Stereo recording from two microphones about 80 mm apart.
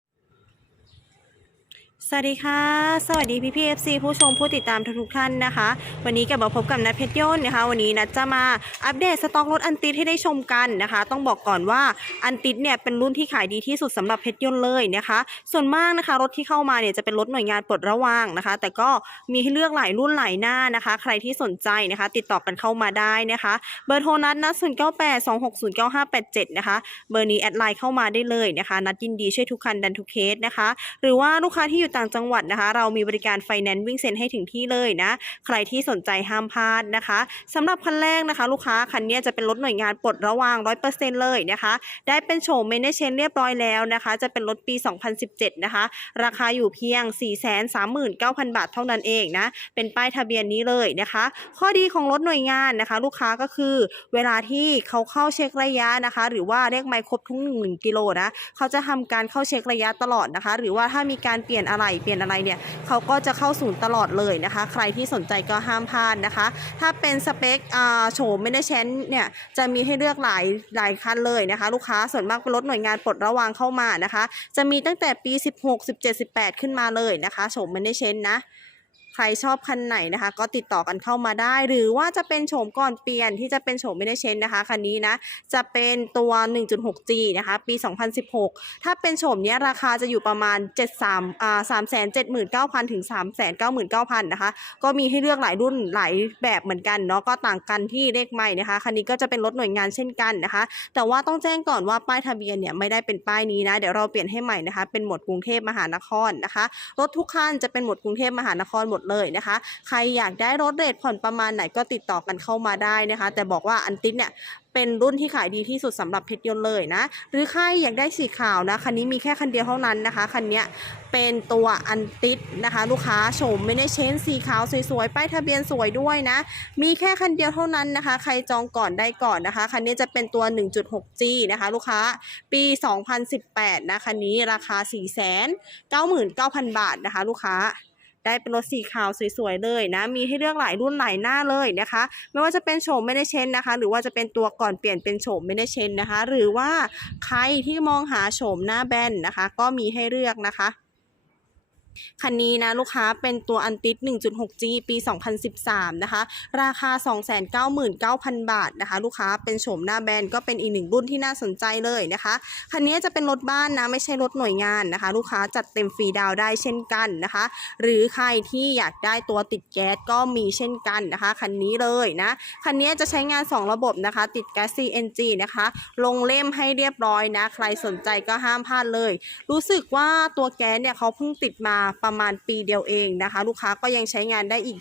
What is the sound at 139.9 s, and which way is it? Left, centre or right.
Speech, centre.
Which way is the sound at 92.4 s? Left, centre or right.
Left.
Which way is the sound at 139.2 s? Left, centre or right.
Centre.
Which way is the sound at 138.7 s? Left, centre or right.
Left.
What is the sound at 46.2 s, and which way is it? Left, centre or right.
A woman's voice, left.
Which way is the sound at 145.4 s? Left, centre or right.
Left.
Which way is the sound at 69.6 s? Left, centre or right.
Left.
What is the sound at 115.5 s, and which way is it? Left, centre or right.
A woman's voice, left.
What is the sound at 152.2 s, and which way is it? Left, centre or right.
A woman's voice, left.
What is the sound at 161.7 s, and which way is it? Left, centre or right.
A woman's voice, left.